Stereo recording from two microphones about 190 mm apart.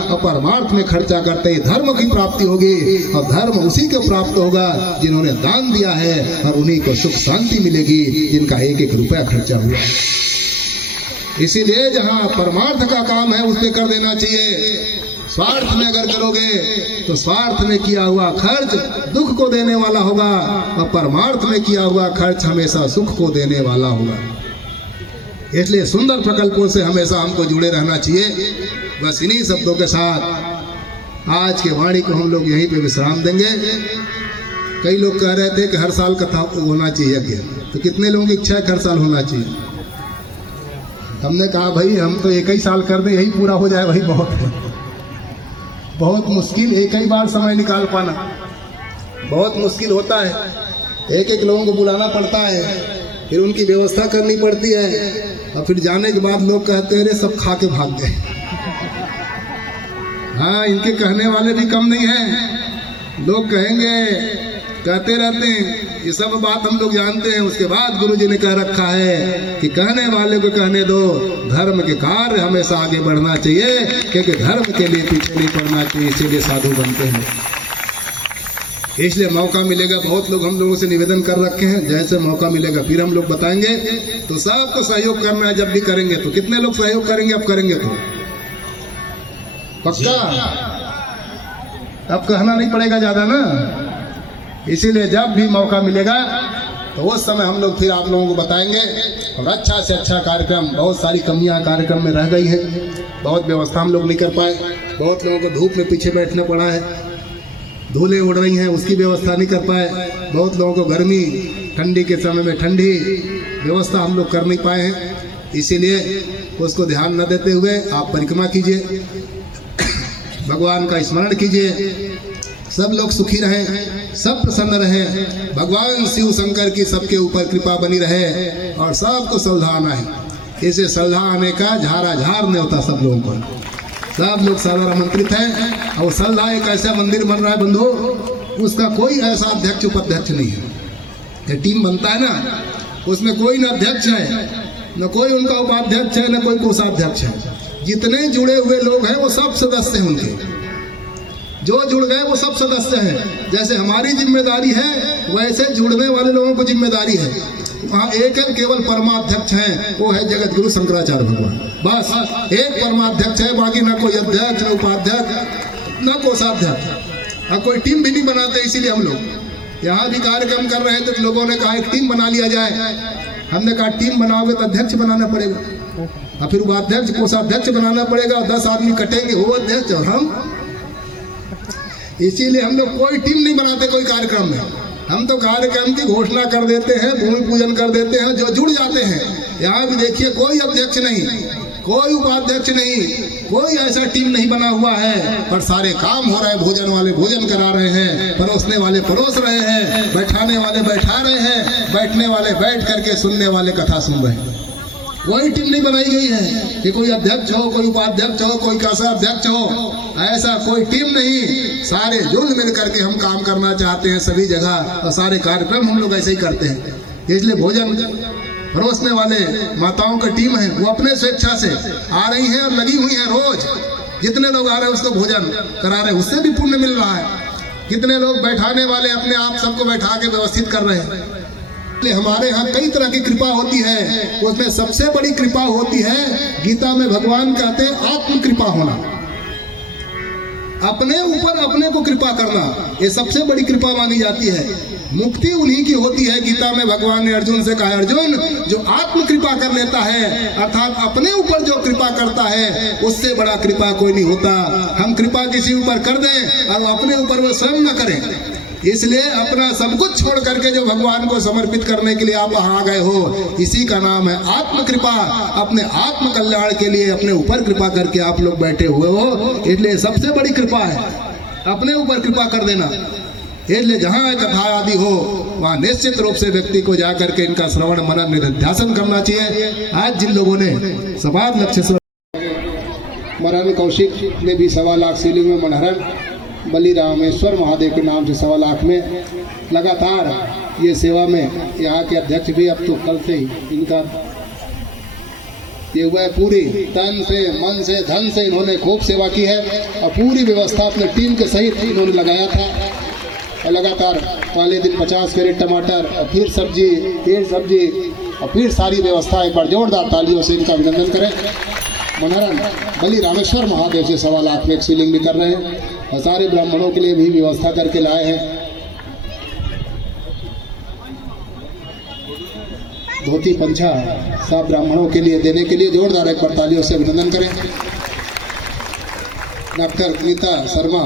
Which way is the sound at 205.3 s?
60° right (ahead or behind).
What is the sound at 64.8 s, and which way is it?
A man's voice, 70° right (ahead or behind).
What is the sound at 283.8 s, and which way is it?
A man's voice, 70° right (ahead or behind).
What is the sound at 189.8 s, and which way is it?
A man's voice, 50° right (ahead or behind).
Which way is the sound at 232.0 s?
45° right (ahead or behind).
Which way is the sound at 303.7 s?
65° right (ahead or behind).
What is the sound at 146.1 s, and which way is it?
A man's voice, 50° right (ahead or behind).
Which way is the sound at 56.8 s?
90° right.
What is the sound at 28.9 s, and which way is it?
A man's voice, 55° right (ahead or behind).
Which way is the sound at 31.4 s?
50° right (ahead or behind).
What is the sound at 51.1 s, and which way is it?
A man's voice, 20° right (ahead or behind).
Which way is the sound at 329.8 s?
75° right (ahead or behind).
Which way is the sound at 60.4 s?
65° right (ahead or behind).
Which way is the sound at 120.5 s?
45° right (ahead or behind).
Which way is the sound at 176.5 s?
50° right (ahead or behind).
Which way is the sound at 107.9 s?
50° right (ahead or behind).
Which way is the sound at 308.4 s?
5° left (ahead or behind).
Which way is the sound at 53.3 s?
65° right (ahead or behind).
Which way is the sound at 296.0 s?
70° right (ahead or behind).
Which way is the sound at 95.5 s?
Centre (ahead or behind).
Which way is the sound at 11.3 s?
60° right (ahead or behind).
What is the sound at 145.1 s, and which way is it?
A man's voice, 85° right.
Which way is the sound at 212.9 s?
55° right (ahead or behind).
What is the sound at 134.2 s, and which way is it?
A man's voice, 50° right (ahead or behind).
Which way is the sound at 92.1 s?
5° left (ahead or behind).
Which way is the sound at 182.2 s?
45° right (ahead or behind).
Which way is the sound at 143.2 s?
75° right (ahead or behind).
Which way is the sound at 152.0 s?
45° right (ahead or behind).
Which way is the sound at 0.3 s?
55° right (ahead or behind).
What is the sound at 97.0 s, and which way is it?
A man's voice, 15° left (ahead or behind).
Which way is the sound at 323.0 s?
70° right (ahead or behind).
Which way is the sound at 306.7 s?
20° right (ahead or behind).